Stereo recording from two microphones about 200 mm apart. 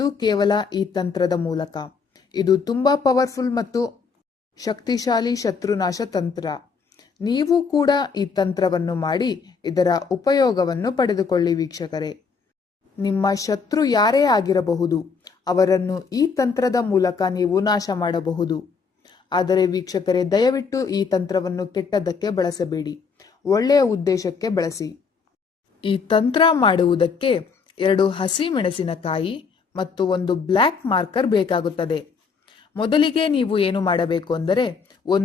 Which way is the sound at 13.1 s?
15° left (ahead or behind).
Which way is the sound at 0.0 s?
20° left (ahead or behind).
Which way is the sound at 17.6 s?
20° left (ahead or behind).